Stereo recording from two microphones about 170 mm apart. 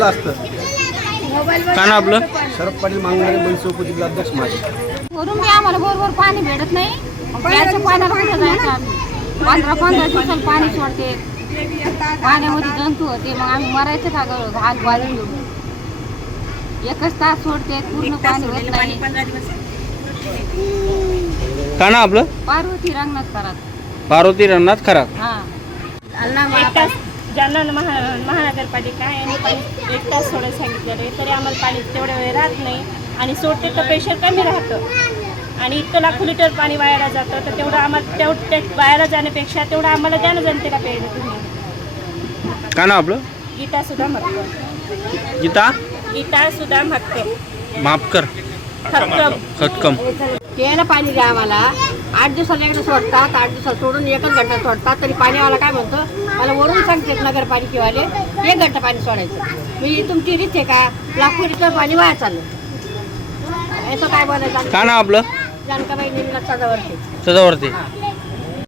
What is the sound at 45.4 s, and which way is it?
Speech, 5° right (ahead or behind).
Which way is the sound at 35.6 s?
35° right (ahead or behind).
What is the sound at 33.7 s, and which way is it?
A woman's voice, 35° right (ahead or behind).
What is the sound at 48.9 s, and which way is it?
A woman's voice, 25° right (ahead or behind).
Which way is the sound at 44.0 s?
35° right (ahead or behind).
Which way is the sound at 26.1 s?
70° right (ahead or behind).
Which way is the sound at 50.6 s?
30° right (ahead or behind).